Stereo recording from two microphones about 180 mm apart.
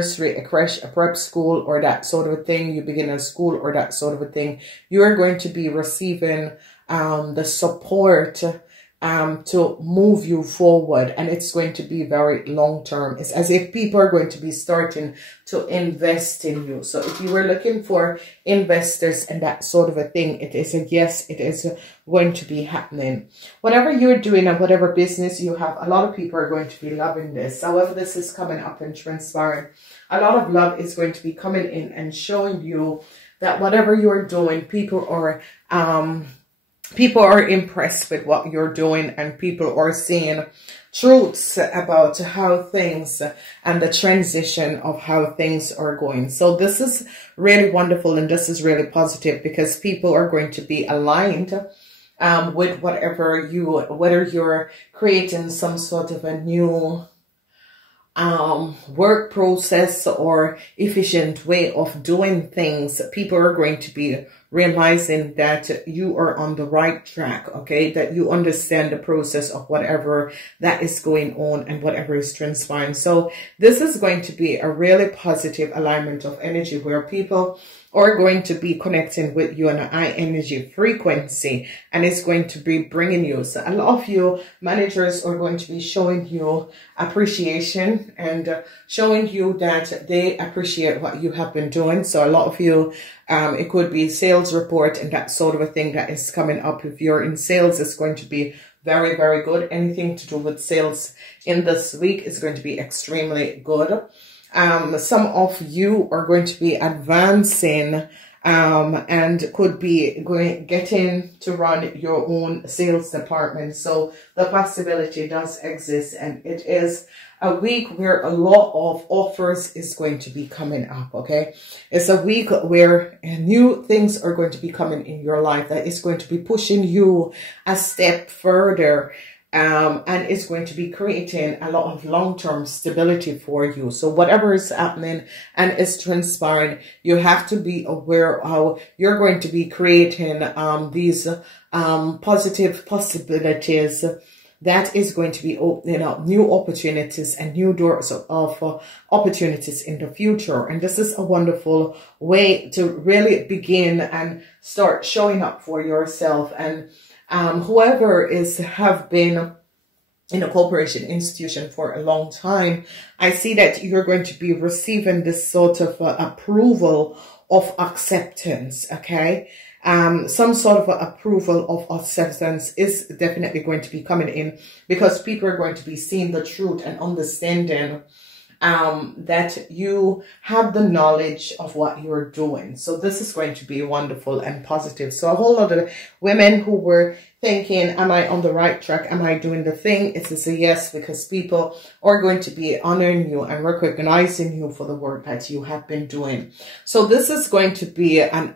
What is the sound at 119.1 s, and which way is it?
Speech, 35° right (ahead or behind).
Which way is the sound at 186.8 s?
25° right (ahead or behind).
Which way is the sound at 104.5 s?
30° right (ahead or behind).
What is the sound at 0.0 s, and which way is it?
Speech, 25° right (ahead or behind).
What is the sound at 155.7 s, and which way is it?
Speech, 25° right (ahead or behind).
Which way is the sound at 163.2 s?
45° right (ahead or behind).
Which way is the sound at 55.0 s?
30° right (ahead or behind).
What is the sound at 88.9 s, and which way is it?
Speech, 35° right (ahead or behind).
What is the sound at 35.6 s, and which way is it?
Speech, 10° right (ahead or behind).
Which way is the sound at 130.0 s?
40° right (ahead or behind).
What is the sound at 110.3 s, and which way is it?
Speech, 35° right (ahead or behind).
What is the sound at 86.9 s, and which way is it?
Speech, 20° right (ahead or behind).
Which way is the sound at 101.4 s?
10° right (ahead or behind).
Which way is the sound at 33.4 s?
25° left (ahead or behind).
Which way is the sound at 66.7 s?
50° right (ahead or behind).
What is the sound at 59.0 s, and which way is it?
Speech, 40° right (ahead or behind).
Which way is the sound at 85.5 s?
30° right (ahead or behind).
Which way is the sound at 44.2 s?
35° right (ahead or behind).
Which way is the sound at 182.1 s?
25° right (ahead or behind).